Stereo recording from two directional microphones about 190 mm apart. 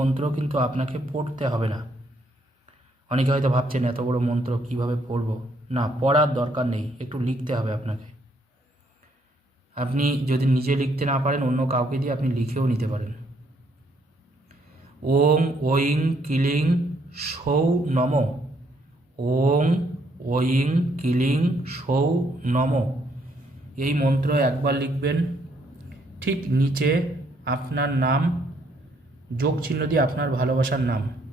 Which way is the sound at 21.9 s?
50° right (ahead or behind).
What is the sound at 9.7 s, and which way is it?
Speech, 45° right (ahead or behind).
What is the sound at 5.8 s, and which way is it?
A man's voice, 25° right (ahead or behind).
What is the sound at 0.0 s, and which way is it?
Speech, 35° right (ahead or behind).